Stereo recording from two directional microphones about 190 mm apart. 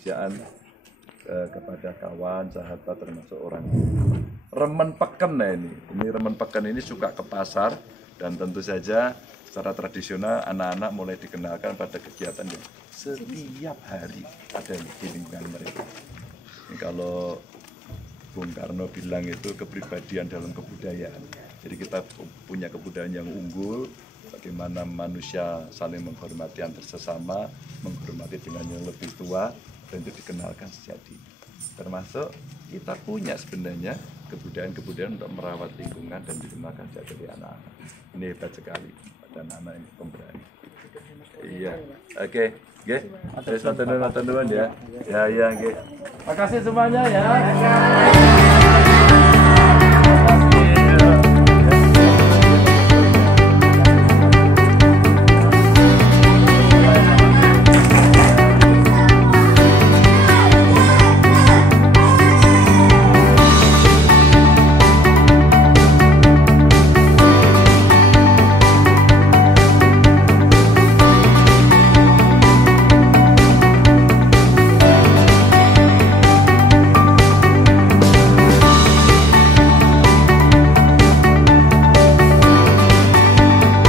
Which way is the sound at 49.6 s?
Centre (ahead or behind).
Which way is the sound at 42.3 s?
15° right (ahead or behind).